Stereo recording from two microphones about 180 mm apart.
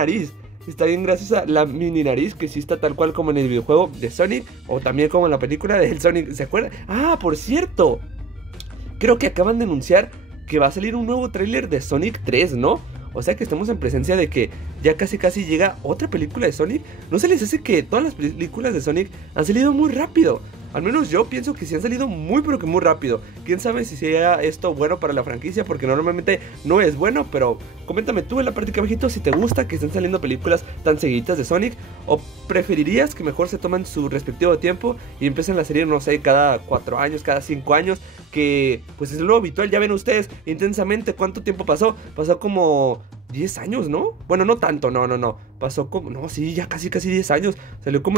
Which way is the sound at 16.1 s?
55° right (ahead or behind).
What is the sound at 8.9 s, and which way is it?
Speech, 40° right (ahead or behind).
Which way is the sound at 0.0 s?
45° right (ahead or behind).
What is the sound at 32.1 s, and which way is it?
Speech, 55° right (ahead or behind).